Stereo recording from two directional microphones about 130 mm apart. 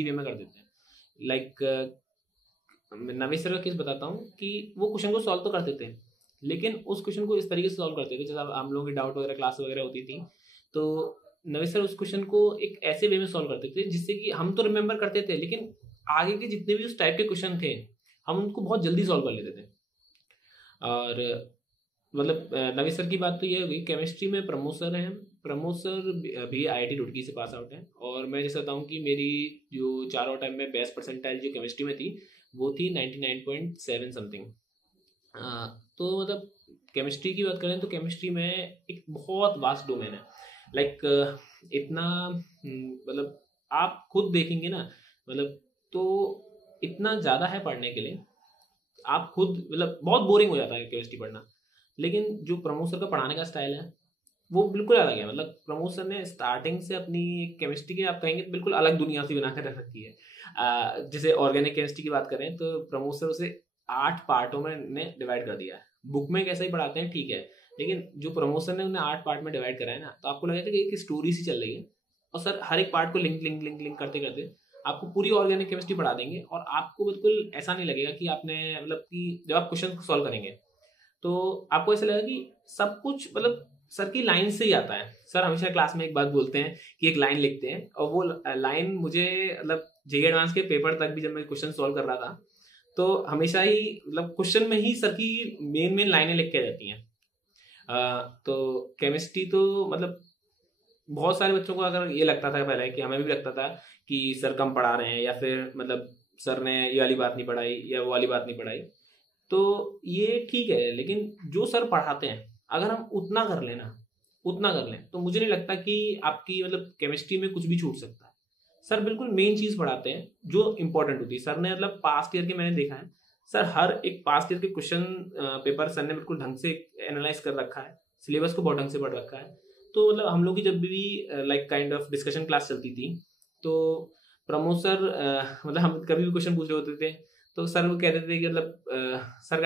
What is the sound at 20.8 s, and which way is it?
Speech, 30° left (ahead or behind).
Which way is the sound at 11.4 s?
25° left (ahead or behind).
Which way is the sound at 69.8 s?
25° left (ahead or behind).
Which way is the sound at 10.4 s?
25° left (ahead or behind).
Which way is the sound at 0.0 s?
25° left (ahead or behind).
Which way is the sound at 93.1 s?
25° left (ahead or behind).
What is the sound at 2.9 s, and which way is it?
Speech, 25° left (ahead or behind).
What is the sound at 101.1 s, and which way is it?
A man's voice, 25° left (ahead or behind).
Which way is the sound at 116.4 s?
25° left (ahead or behind).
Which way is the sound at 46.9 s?
25° left (ahead or behind).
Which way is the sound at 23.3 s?
25° left (ahead or behind).